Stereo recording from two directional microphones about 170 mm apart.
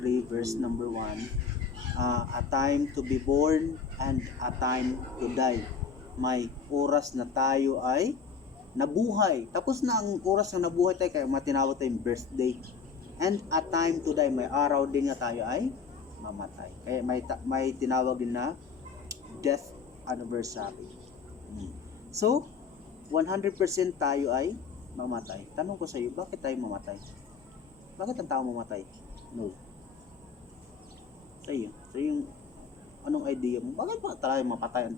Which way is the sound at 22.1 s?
20° right (ahead or behind).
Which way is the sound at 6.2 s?
20° right (ahead or behind).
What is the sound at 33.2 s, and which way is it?
A man's voice, 15° right (ahead or behind).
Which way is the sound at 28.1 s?
20° right (ahead or behind).